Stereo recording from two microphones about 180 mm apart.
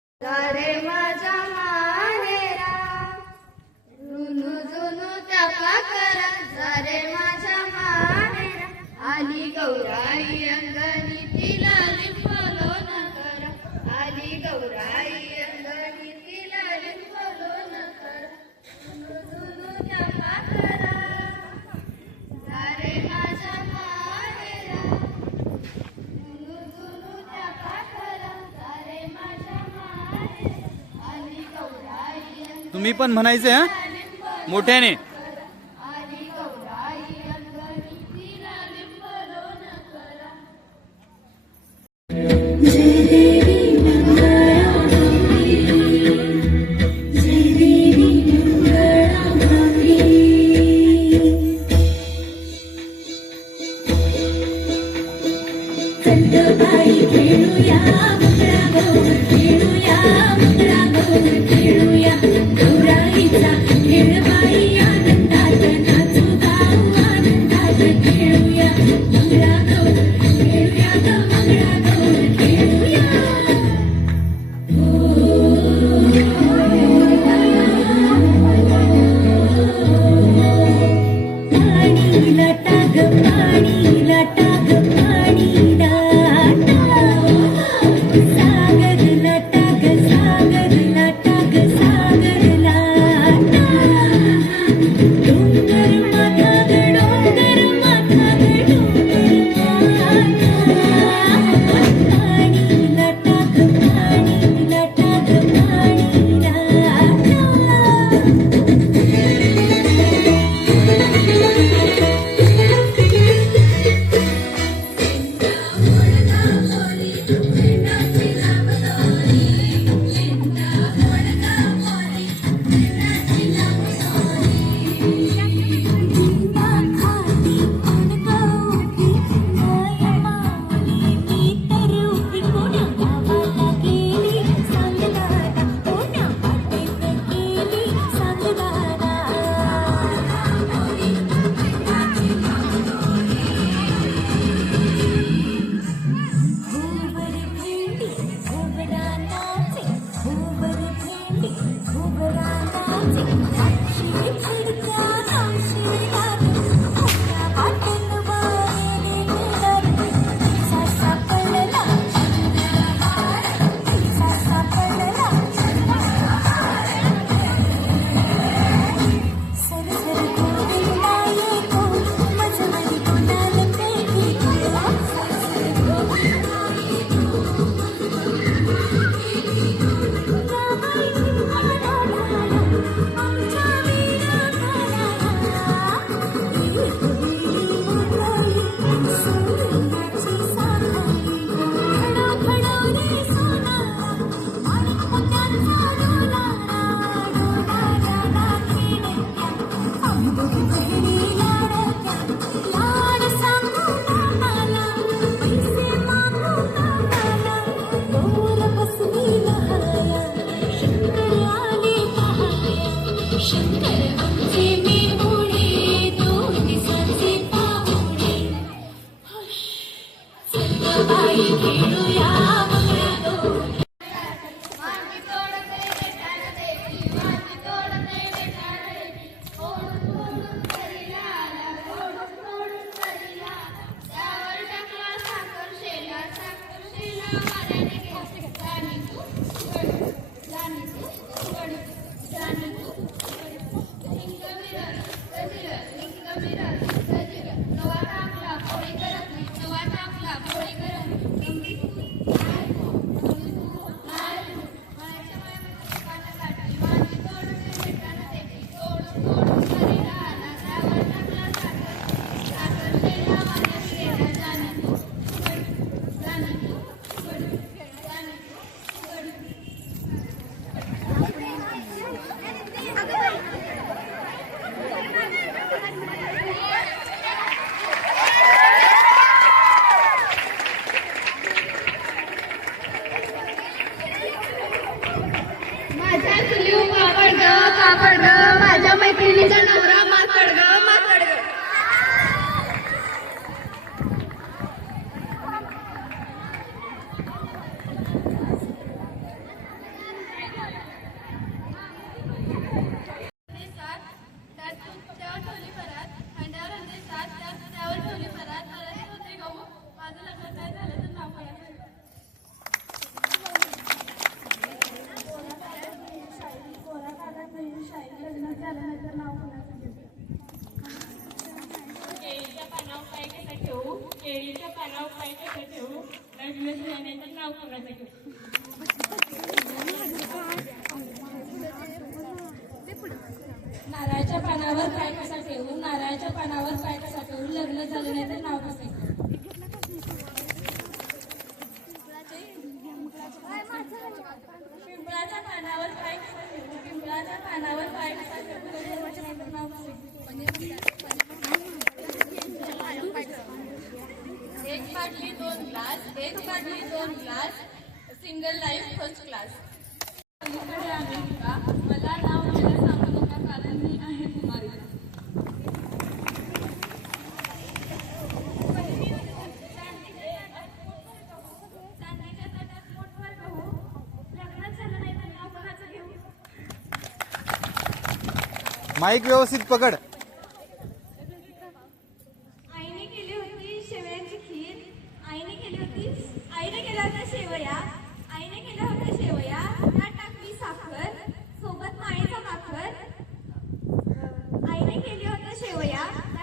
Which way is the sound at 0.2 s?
15° left (ahead or behind).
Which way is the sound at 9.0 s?
10° right (ahead or behind).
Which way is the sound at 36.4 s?
15° right (ahead or behind).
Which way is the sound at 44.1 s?
90° left.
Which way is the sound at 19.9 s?
65° right (ahead or behind).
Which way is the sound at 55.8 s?
80° left.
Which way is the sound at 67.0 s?
75° left (ahead or behind).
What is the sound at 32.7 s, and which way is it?
A man's voice, 10° right (ahead or behind).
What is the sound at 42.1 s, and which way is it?
Music, 80° left.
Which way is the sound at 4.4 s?
15° left (ahead or behind).